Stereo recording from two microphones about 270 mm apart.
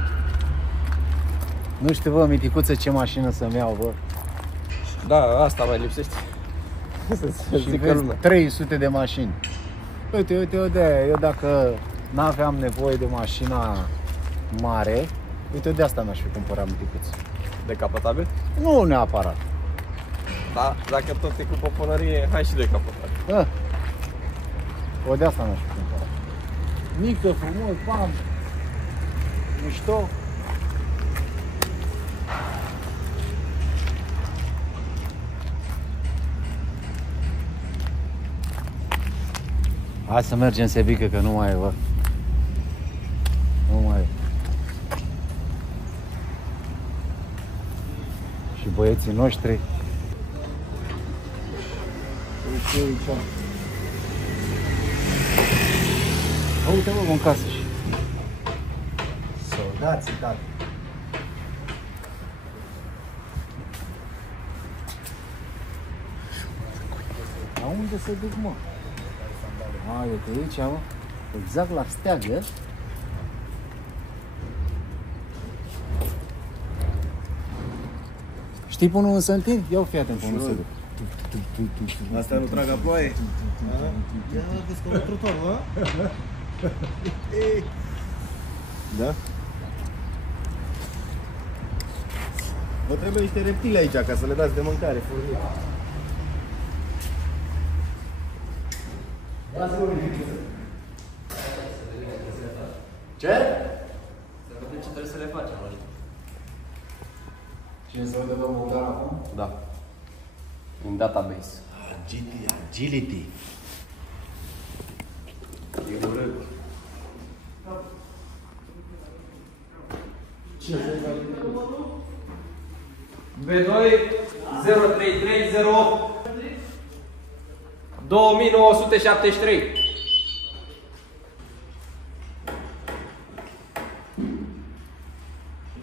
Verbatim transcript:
Nu știu, bă, Miticuță, ce mașină să-mi iau, bă. Da, asta mai lipsește. Și vezi trei sute de mașini. Uite, uite, uite, eu dacă n-aveam nevoie de mașina mare, uite, de asta mi-aș fi cumpărat, Miticuță. Decapotabil? Nu neapărat. Da, dacă tot e cu popolărie, hai și decapotabil. Da. O de asta mi-aș fi cumpărat. Mică, frumos, bam, mișto. Hai să mergem, Sebică, că nu mai e, bă. Nu mai e. Și băieții noștri. Uite aici. Uite, bă, în casă și soldații, tată. La unde se duc, mă? A, uite aici, mă. Exact la steagă. Știi până unde se întind? Ia-o, fii atent până unde se duc. Astea nu trag a ploaie? Ia, vezi că o trotuarul, a? Da? Vă trebuie niște reptile aici, ca să le dați de mâncare, furnit. Ce? Să vedem ce trebuie să le facem. Cine să vedem domnul Bogdan acum? Da. În database. Agility. Agility. E urât. Ce? V doi zero trei trei zero opt două mii nouă sute șaptezeci și trei.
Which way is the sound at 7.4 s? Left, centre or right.
Centre.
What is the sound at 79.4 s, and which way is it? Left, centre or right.
Speech, left.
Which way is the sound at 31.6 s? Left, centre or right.
Centre.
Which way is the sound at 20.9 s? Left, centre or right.
Centre.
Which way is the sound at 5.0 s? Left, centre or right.
Left.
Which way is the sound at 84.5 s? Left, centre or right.
Centre.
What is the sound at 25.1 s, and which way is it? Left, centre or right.
Speech, centre.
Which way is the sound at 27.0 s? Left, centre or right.
Centre.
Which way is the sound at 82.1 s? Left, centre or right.
Left.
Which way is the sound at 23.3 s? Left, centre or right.
Centre.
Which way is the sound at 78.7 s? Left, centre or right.
Centre.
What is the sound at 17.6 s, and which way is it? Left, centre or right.
Speech, centre.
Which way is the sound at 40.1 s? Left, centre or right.
Centre.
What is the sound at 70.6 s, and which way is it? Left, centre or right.
Speech, centre.